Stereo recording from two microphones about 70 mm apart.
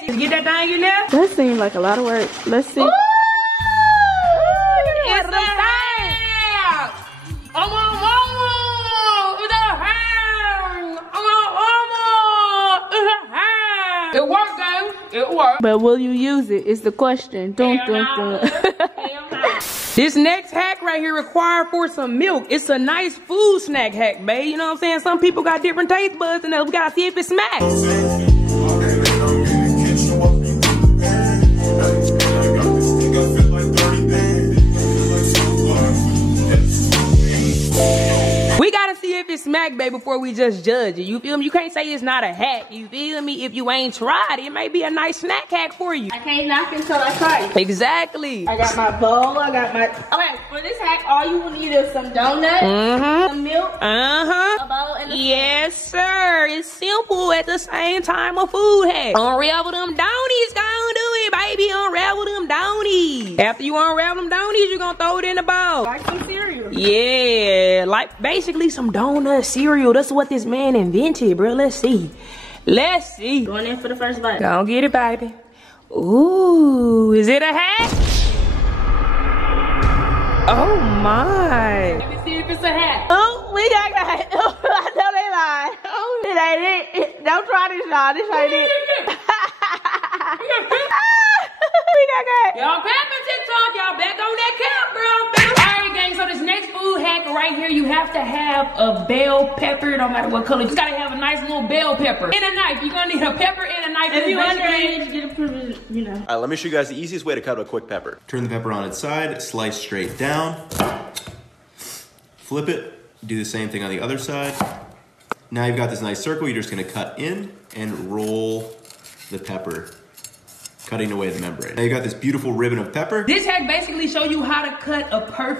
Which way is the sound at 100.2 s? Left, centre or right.
Centre.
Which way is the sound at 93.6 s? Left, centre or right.
Centre.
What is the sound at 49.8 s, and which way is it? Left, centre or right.
A woman's voice, right.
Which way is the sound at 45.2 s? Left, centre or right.
Centre.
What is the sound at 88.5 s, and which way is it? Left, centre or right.
A man's voice, right.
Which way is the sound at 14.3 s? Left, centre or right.
Centre.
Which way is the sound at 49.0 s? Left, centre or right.
Left.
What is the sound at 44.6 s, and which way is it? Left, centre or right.
A woman's voice, centre.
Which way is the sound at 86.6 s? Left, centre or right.
Right.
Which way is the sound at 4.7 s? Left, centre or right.
Right.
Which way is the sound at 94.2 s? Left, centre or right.
Centre.